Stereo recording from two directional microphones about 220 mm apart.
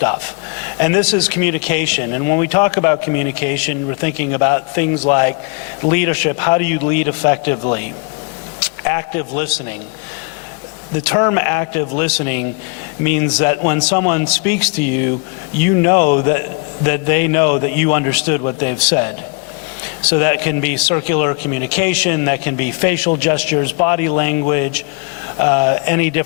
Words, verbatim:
stuff. And this is communication. And when we talk about communication, we're thinking about things like leadership. How do you lead effectively? Active listening. The term active listening means that when someone speaks to you, you know that, that they know that you understood what they've said. So that can be circular communication, that can be facial gestures, body language, uh, any different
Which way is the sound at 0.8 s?
15° left (ahead or behind).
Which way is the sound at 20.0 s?
15° left (ahead or behind).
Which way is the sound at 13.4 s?
15° left (ahead or behind).